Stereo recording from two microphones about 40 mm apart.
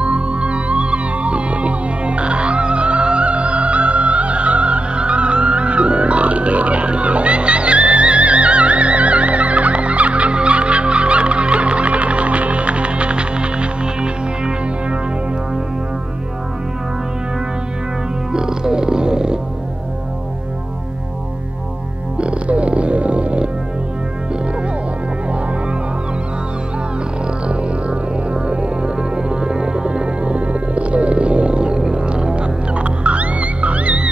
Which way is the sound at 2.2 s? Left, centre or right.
Right.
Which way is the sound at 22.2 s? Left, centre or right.
Right.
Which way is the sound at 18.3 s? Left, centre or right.
Centre.